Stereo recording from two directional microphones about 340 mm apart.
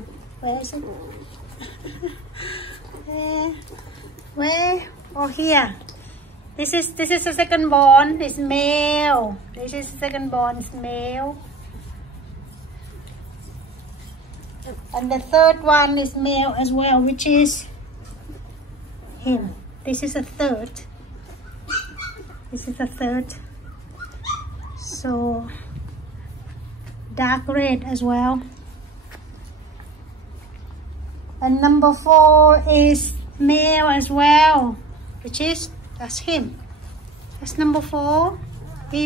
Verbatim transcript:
Where is it? Where? Where? Oh, here. This is this is the second born. It's male. This is the second born. It's male. And the third one is male as well, which is him. This is a third. This is a third. So dark red as well. And number four is male as well, which is, that's him. That's number four.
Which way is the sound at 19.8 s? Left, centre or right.
Centre.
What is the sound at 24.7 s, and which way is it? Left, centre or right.
Speech, centre.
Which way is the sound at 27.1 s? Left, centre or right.
Centre.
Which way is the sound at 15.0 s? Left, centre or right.
Centre.